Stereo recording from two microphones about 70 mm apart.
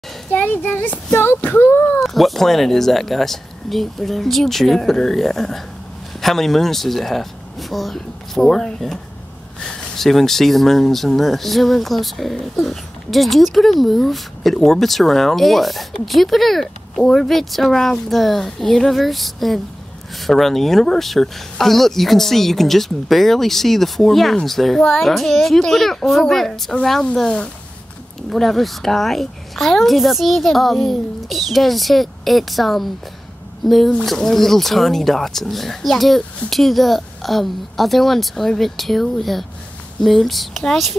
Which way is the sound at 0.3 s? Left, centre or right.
Left.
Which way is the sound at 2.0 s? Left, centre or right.
Centre.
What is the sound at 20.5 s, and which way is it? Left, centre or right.
A child's voice, centre.